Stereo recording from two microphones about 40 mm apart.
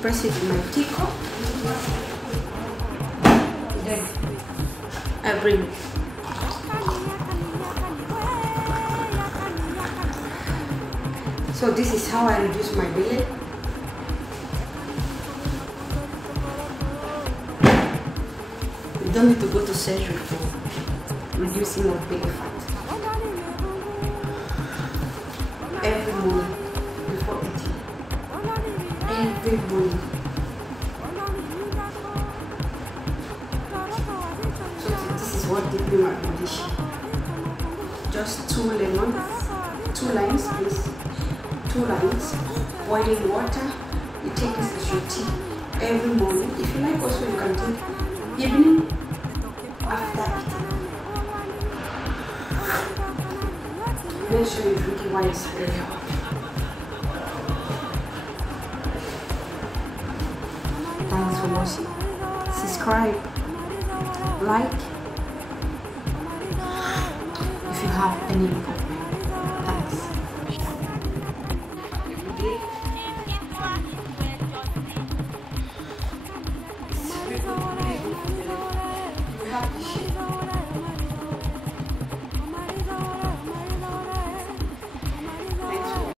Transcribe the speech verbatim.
Press it in my teacup. Then I bring it. So this is how I reduce my belly. You don't need to go to surgery for reducing your belly fat. Every morning before eating. Every morning. So this is what gives me my condition. Just two lemons, two limes, please. Two limes, boiling water. You take this as your tea every morning. If you like, also you can take evening after eating. Make sure you drink it while it's very hot. Thanks for watching. Subscribe, like if you have any input. Thanks.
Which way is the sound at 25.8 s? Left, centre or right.
Centre.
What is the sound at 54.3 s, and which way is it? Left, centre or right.
Speech, centre.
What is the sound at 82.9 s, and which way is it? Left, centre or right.
Music, right.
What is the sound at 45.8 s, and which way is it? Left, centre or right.
Speech, centre.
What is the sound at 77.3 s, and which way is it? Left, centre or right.
Music, right.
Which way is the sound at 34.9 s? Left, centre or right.
Centre.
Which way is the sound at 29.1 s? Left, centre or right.
Centre.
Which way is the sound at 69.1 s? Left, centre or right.
Right.